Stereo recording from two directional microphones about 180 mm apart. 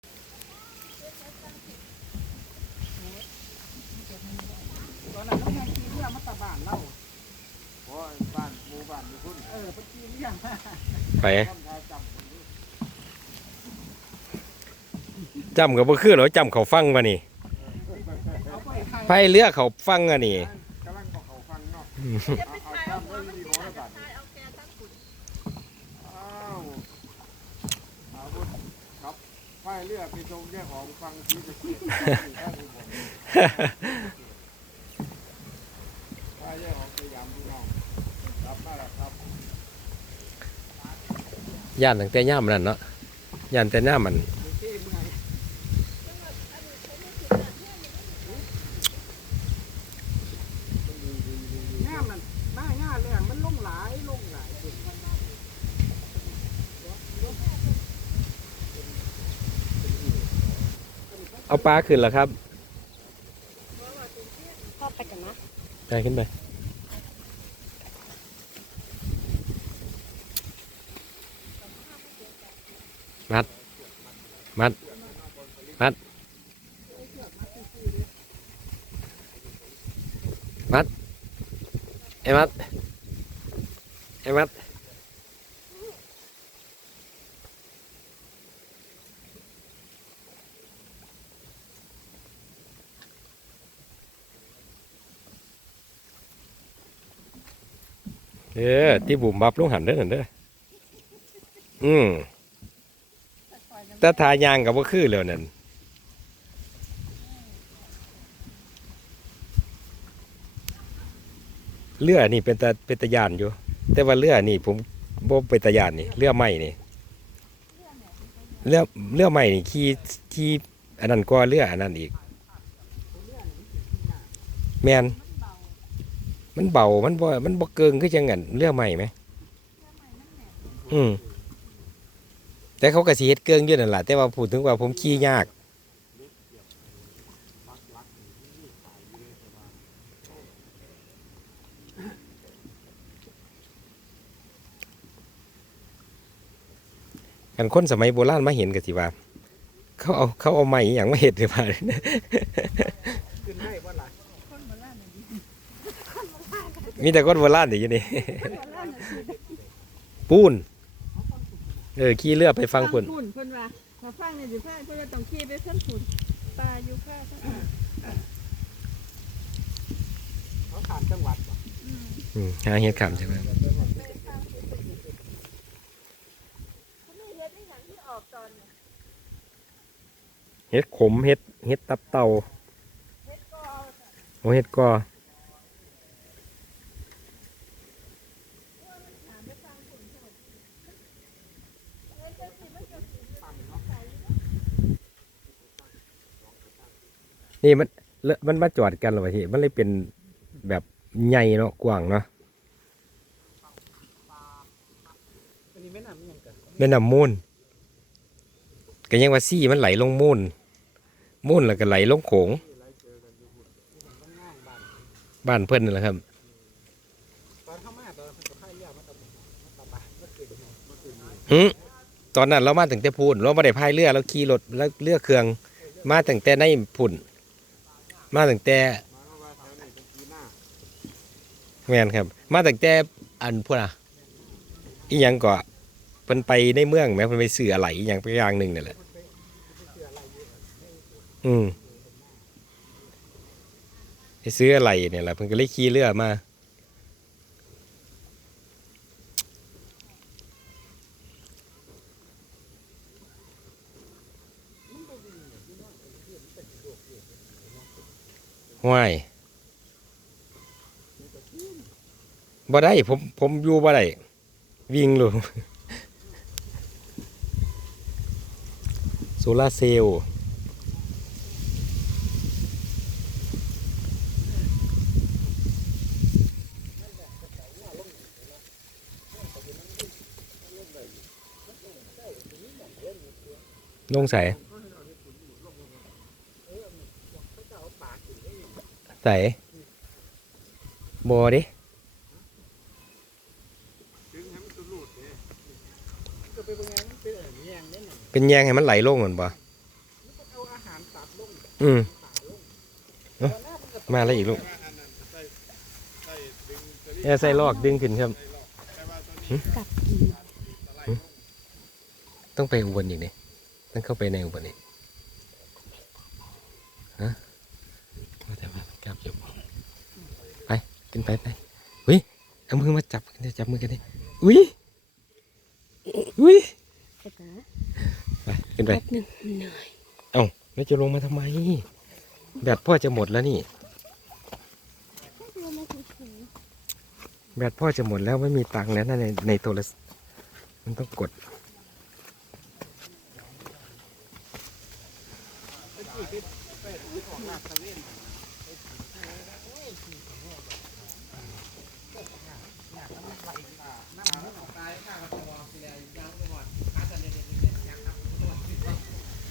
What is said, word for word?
ตอนนั้นต้องยังกินเรื่องมัตตาบ้านเล่าโอ้ยบ้านหมู่บ้านมีคนเออไปกินเรื่องไปจำกับบ่คือหรอจำเขาฟังวะนี่ไฟเลือกเขาฟังอ่ะนี่ไฟเลือกไปชมแค่ของฟังที่จะเกิดไฟเลือกของสยามพี่น้องรับมาแล้วครับย่านตั้งแต่ย่ามนั่นเนาะย่านแต่ย่ามมันย่ามมันหน้าย่าแรงมันลงหลายลงหลายเอาปลาขึ้นเหรอครับพ่อไปกันนะไปขึ้นไปมัดมัดมัดมัดไอ้มัดไอ้มัดเออที่บุ่มบับลุงหันเด้อหันเด้ออืมแต่ทายางกับว่าคือเลยนั่นเรือนี่เป็นตะเป็นตะยานอยู่แต่ว่าเรือนี่ผมบ่เป็นตะยานนี่เรือใหม่นี่เรือเรือใหม่นี่ขี่ขี่อันนั้นก็เรืออันนั้นอีกแมนมันเบามันบ่มันบ่เกิงคือจังงั้นเรือใหม่ไหมอืมแต่เขาก็สิเฮ็ดเกิงอยู่นั่นแหละแต่ว่าพูดถึงว่าผมขี่ยากกันคนสมัยโบราณมาเห็นก็สิว่าเขาเอาเขาเอาไม้หยังมาเฮ็ดหรือเปล่ามีแต่คนโบราณอยู่นี่ปูนเออขี่เรือไปฟังปุ่นเพิ่นว่ามาฟังในอยู่ข้างเพิ่นว่าต้องขี่ไปทั้งปุ่นปลาอยู่ข้างเขาขามจังหวัดอืมหาเฮ็ดขามใช่ไหม เห็ดขมเห็ดเห็ดตับเต่าโอเห็ดกอนี่มันมันมาจอดกันหรอพี่มันเลยเป็นแบบใหญ่เนาะกว้างเนาะแม่น้ำมูลก็ยังว่าซี่มันไหลลงมูลมูลแล้วก็ไหลลงโขงบ้านเพื่อนนี่แหละครับหืมตอนนั้นเรามาถึงแต่พูนเราไม่ได้พายเรือเราขี่รถแล้วเรือเครื่องมาถึงแต่ในพุ่นมาถึงแต่แม่นครับมาถึงแต่อันพุ่นอ่ะอีหยังก็เพิ่นไปในเมืองแม้เพิ่นไปซื้ออะไรอีหยังไปอย่างหนึ่งนี่แหละอืมไปซื้ออะไรเนี่ยแหละเพิ่นก็เลยขี่เรือมาห้วยบ่ได้ผมผมอยู่บ่ได้วิ่งลงโซลาเซลล์ลงใส่ใส่บ่ดิเป็นแยงให้มันไหลลงเหมือนปะอืมมาแล้วอีกลูกแค่ใส่ลอกดึงขึ้นครับต้องไปอุบลอีกนี่ต้องเข้าไปในอุบลอีกฮะว่าแต่ว่ากลับอยู่ไปขึ้นไปไปอุ้ยเอามือมาจับจะจับมือกันดิอุ้ยอุ้ยไปขึ้นไปเอ้าแล้วจะลงมาทำไมแบตพ่อจะหมดแล้วนี่แบตพ่อจะหมดแล้วไม่มีตังค์แล้วนะในในโทรศัพท์มันต้องกด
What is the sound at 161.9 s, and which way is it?
Speech, 20° left (ahead or behind).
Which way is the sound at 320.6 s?
25° left (ahead or behind).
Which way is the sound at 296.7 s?
15° left (ahead or behind).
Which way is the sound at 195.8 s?
20° left (ahead or behind).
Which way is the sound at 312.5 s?
20° left (ahead or behind).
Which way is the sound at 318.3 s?
35° left (ahead or behind).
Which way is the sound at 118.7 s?
15° left (ahead or behind).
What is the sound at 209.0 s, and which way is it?
Speech, 10° left (ahead or behind).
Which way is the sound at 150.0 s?
15° left (ahead or behind).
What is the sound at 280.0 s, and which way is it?
Vehicle, centre (ahead or behind).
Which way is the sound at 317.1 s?
20° left (ahead or behind).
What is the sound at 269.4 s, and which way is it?
Speech, 20° left (ahead or behind).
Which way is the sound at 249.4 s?
Centre (ahead or behind).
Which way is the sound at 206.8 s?
15° left (ahead or behind).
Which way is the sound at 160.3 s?
20° left (ahead or behind).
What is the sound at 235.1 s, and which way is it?
A man's voice, 5° left (ahead or behind).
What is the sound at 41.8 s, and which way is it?
Speech, 25° left (ahead or behind).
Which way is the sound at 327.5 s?
20° left (ahead or behind).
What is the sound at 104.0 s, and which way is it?
Speech, 5° left (ahead or behind).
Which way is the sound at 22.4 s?
5° right (ahead or behind).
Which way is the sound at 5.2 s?
20° left (ahead or behind).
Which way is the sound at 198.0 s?
10° right (ahead or behind).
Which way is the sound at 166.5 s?
45° right (ahead or behind).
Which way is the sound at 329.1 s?
55° left (ahead or behind).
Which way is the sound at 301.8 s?
15° left (ahead or behind).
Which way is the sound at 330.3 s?
40° left (ahead or behind).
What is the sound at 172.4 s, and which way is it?
Speech, 10° left (ahead or behind).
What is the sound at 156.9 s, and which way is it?
Speech, 20° left (ahead or behind).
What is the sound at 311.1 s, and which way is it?
Speech, 20° left (ahead or behind).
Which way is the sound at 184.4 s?
10° right (ahead or behind).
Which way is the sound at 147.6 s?
20° left (ahead or behind).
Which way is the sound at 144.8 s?
25° left (ahead or behind).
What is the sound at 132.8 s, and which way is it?
Speech, 25° left (ahead or behind).